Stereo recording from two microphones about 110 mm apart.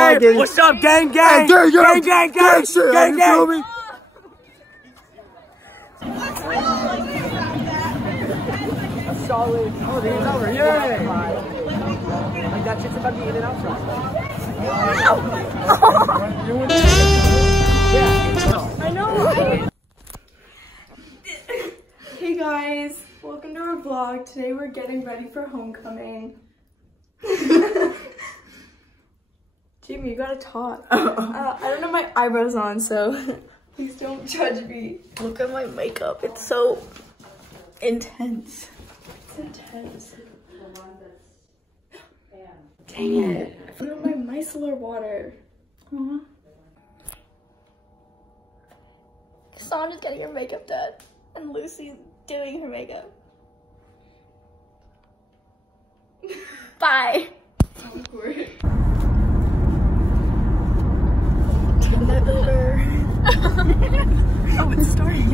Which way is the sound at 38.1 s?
Centre (ahead or behind).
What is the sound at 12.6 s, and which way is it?
Speech, 15° right (ahead or behind).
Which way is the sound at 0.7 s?
30° left (ahead or behind).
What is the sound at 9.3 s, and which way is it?
Speech, 15° right (ahead or behind).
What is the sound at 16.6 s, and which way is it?
Music, centre (ahead or behind).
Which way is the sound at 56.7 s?
15° left (ahead or behind).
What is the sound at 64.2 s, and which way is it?
Speech, 25° right (ahead or behind).